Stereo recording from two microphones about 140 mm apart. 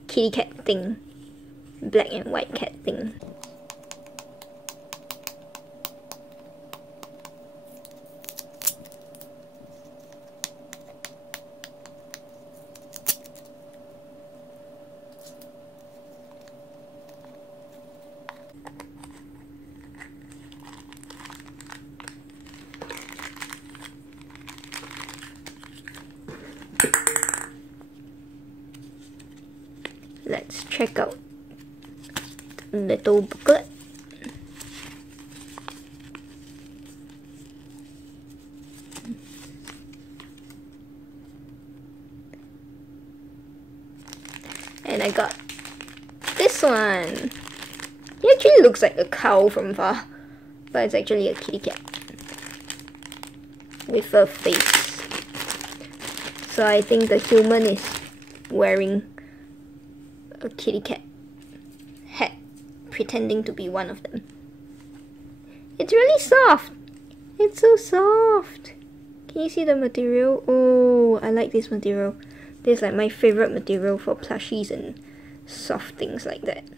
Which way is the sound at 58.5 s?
Centre (ahead or behind).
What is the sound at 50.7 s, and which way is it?
Speech, 5° left (ahead or behind).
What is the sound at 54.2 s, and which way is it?
Speech, 15° left (ahead or behind).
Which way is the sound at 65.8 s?
5° left (ahead or behind).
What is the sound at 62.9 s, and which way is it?
Speech, centre (ahead or behind).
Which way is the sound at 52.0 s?
10° left (ahead or behind).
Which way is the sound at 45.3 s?
15° right (ahead or behind).